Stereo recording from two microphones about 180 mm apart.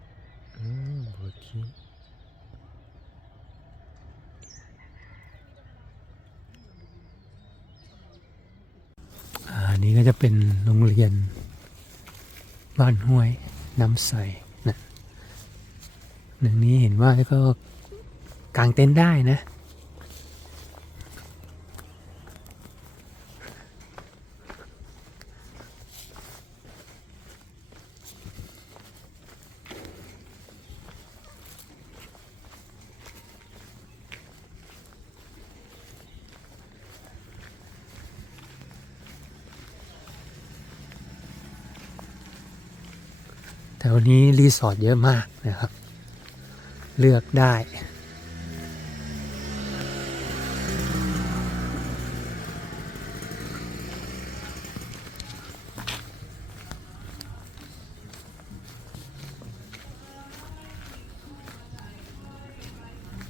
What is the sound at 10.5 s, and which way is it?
Speech, 10° left (ahead or behind).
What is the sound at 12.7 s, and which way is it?
Speech, 10° left (ahead or behind).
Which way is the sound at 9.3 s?
10° left (ahead or behind).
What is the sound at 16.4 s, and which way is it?
Speech, 5° left (ahead or behind).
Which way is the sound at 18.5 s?
15° left (ahead or behind).